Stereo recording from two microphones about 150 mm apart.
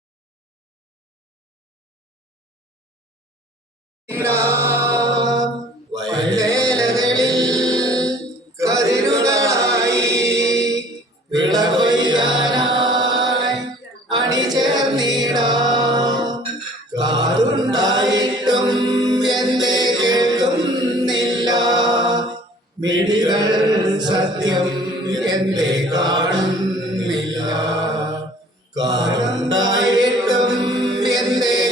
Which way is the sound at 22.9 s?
25° right (ahead or behind).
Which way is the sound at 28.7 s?
25° right (ahead or behind).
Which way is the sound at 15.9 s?
25° right (ahead or behind).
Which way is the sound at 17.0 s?
30° right (ahead or behind).